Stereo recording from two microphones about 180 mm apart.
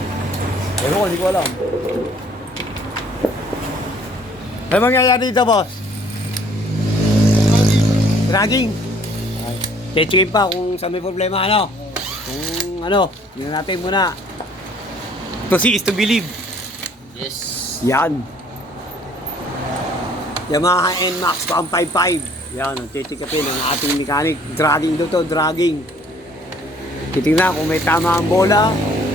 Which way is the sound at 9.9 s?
30° left (ahead or behind).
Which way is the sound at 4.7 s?
10° left (ahead or behind).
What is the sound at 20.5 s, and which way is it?
Speech, 20° left (ahead or behind).